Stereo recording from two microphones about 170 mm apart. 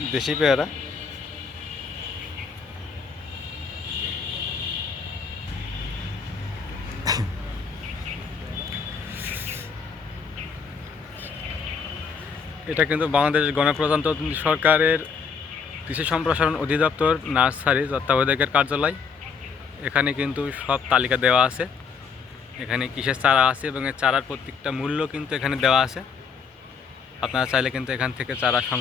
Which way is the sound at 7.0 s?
20° right (ahead or behind).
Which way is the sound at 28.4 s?
10° left (ahead or behind).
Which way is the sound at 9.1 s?
10° right (ahead or behind).